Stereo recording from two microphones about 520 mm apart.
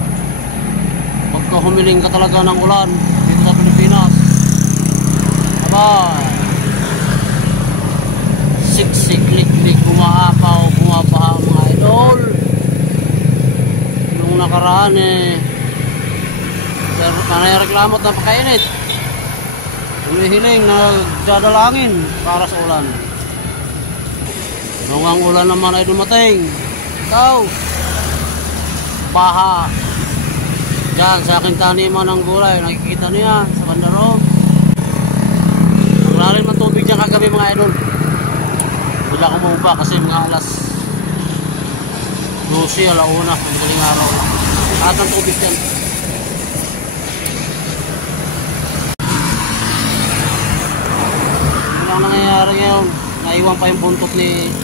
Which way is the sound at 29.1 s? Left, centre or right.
Right.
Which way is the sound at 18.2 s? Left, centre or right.
Right.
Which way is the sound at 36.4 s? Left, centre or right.
Right.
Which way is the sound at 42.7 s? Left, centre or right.
Right.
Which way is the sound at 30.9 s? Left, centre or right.
Right.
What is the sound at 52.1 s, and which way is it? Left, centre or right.
Speech, right.